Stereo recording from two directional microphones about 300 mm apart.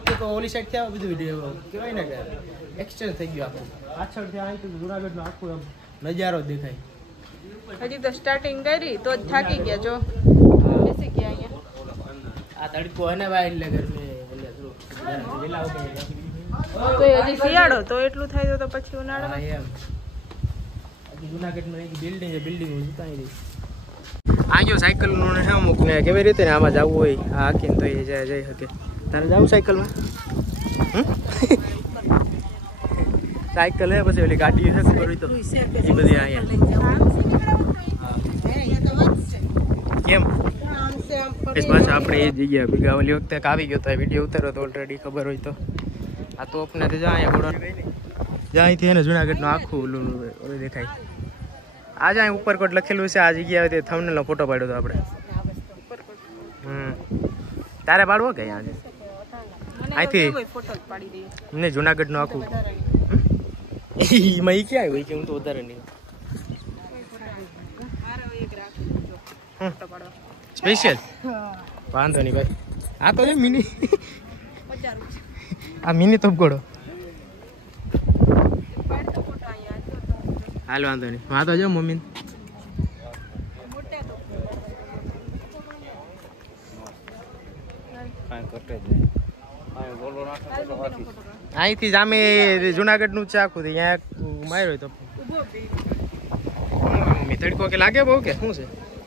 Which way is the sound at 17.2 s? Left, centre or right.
Centre.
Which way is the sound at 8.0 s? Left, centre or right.
Centre.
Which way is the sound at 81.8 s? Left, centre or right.
Centre.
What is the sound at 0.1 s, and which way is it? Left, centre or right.
A woman's voice, centre.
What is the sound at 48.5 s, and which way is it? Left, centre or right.
Speech, right.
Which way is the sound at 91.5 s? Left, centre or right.
Centre.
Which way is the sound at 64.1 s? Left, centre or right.
Centre.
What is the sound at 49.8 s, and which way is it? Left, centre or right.
A man's voice, centre.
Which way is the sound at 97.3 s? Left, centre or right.
Centre.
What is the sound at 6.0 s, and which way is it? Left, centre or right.
A woman's voice, centre.